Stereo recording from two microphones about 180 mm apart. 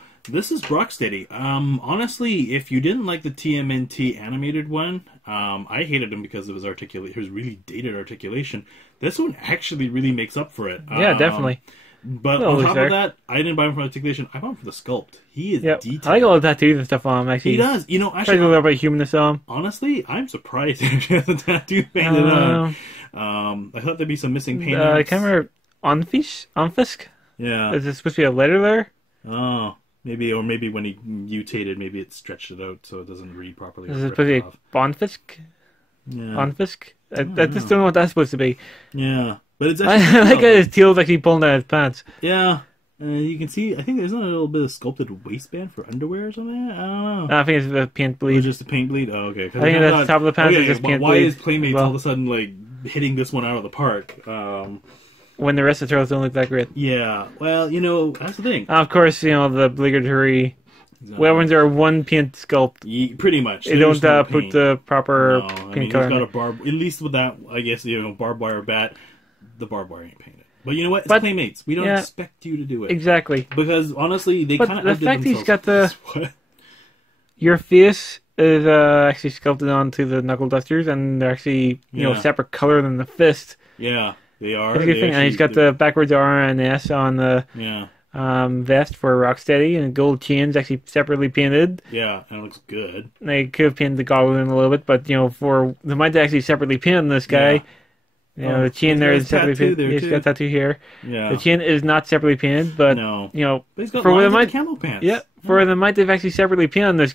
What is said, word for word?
This is Rocksteady. Um, honestly, if you didn't like the T M N T animated one, um, I hated him because of his articulate, his really dated articulation. This one actually really makes up for it. Yeah, um, definitely. But on top there. of that, I didn't buy him for articulation. I bought him for the sculpt. He is yep. detailed. I like all the tattoos and stuff on him, actually. He does. You know, actually, a little bit humanness on him. Honestly, I'm surprised he has a tattoo painted uh, on. Um, I thought there'd be some missing paint. Uh, I can't remember. Onfish? Onfisk? Yeah. Is it supposed to be a letter there? Oh, maybe. Or maybe when he mutated, maybe it stretched it out so it doesn't read properly. Is it supposed to be Bonfisk? Yeah. Onfisk? I, I, I just don't know what that's supposed to be. Yeah. But it's actually I like how his tail's actually pulling down his pants. Yeah. Uh, you can see, I think there's not a little bit of sculpted waistband for underwear or something. I don't know. I think it's a paint bleed. Or just a paint bleed? Oh, okay. I think that's the top of the pants okay, is just paint why bleed. Why is Playmates well, all of a sudden like hitting this one out of the park? Um, when the rest of the turtles don't look that great. Yeah. Well, you know, that's the thing. Uh, of course, you know, the obligatory... Exactly. Well, when there are one paint sculpt, yeah, pretty much. They don't uh, no put the proper no, paint I mean, color. Got a barb, at least with that, I guess, you know, barbed wire bat. The barbed wire ain't painted. But you know what? It's but, Playmates. We don't yeah, expect you to do it. Exactly. Because, honestly, they kind of outdid themselves. The fact he's got the... What? Your face is uh, actually sculpted onto the knuckle dusters, and they're actually, you yeah. know, separate color than the fist. Yeah, they are. That's a good thing. Actually, and he's got they're... the backwards R and S on the yeah. um, vest for Rocksteady, and gold chains actually separately painted. Yeah, and it looks good. They could have painted the goggles in a little bit, but, you know, for... They might actually separately paint this guy... Yeah. You know, oh, the chain there is separately painted. There he's too. got a tattoo here. Yeah. The chain is not separately painted, but, no. you know, but he's got for where they might, camo pants. Yeah, for yeah. the might they've actually separately painted this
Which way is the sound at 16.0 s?
5° right (ahead or behind).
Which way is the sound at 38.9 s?
45° left (ahead or behind).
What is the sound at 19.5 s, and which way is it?
Speech, 35° left (ahead or behind).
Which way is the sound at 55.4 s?
Centre (ahead or behind).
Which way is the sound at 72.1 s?
40° left (ahead or behind).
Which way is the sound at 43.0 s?
40° left (ahead or behind).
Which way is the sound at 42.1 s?
40° left (ahead or behind).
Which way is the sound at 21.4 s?
35° left (ahead or behind).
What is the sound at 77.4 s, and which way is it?
Speech, centre (ahead or behind).